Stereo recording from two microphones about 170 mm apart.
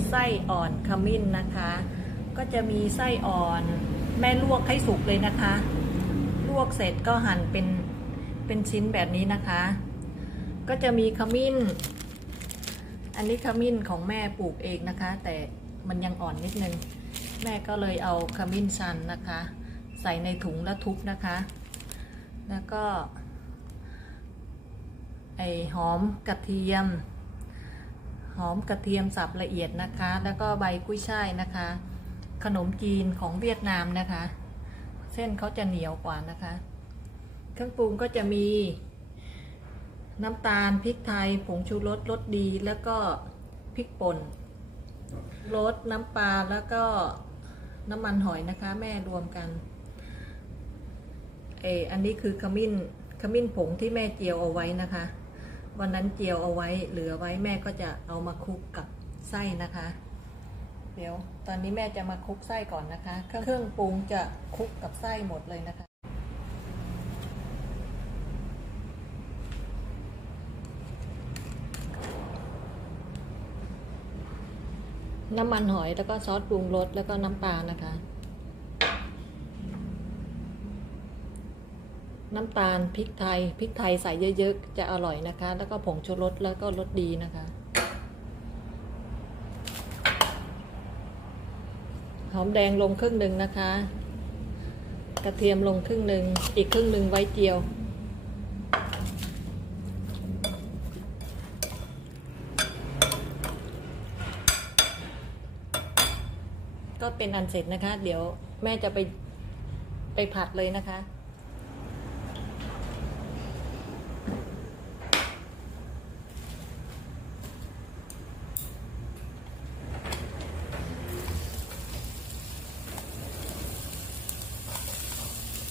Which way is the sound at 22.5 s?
10° right (ahead or behind).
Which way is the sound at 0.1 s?
10° right (ahead or behind).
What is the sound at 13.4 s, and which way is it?
A woman's voice, 10° right (ahead or behind).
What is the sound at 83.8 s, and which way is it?
A woman's voice, 30° right (ahead or behind).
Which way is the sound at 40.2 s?
15° right (ahead or behind).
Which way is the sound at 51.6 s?
15° right (ahead or behind).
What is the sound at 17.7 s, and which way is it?
A woman's voice, 5° right (ahead or behind).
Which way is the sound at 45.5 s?
10° right (ahead or behind).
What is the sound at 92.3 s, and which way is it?
A woman's voice, 35° right (ahead or behind).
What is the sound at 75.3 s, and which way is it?
A woman's voice, 35° right (ahead or behind).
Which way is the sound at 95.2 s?
35° right (ahead or behind).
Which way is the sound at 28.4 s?
15° right (ahead or behind).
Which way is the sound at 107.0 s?
30° right (ahead or behind).